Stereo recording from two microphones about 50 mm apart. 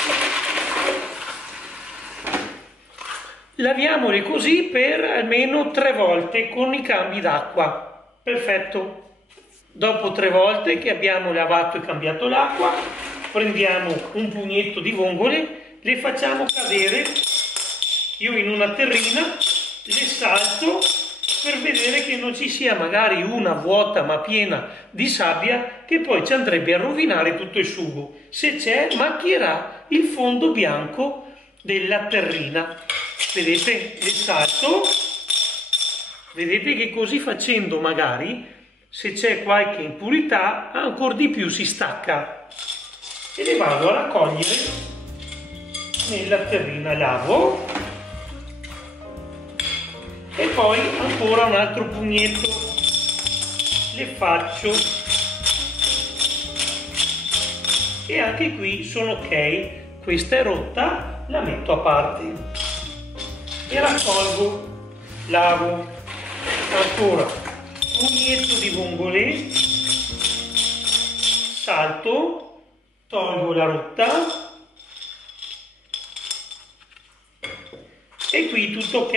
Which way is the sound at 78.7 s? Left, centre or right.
Centre.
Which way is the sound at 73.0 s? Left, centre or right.
Centre.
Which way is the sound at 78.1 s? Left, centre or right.
Centre.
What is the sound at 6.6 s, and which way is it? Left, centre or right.
Speech, centre.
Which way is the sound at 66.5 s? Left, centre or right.
Centre.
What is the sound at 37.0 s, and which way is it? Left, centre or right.
Speech, right.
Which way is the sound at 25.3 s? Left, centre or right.
Centre.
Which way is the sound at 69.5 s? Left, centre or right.
Centre.